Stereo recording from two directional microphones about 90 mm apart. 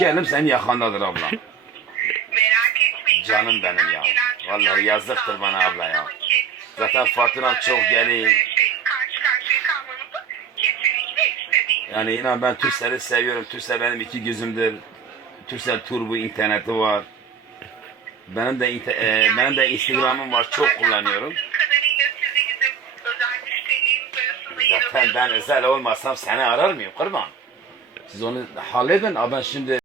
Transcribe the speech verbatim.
Gelim senin yakandadır abla. Merak etmeyin. Canım benim ya. Vallahi yazıktır bana abla ya. Zaten faturam çok gelir. Yani inan ben Turkcell'i seviyorum. Turkcell benim iki gözümdür. Turkcell Turbo interneti var. Benim de e, benim de Instagram'ım var. Çok kullanıyorum. Zaten ben özel olmasam seni arar mıyım kurban? Siz onu halledin. Ben şimdi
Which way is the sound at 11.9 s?
25° left (ahead or behind).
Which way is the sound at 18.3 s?
25° left (ahead or behind).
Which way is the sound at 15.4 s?
35° left (ahead or behind).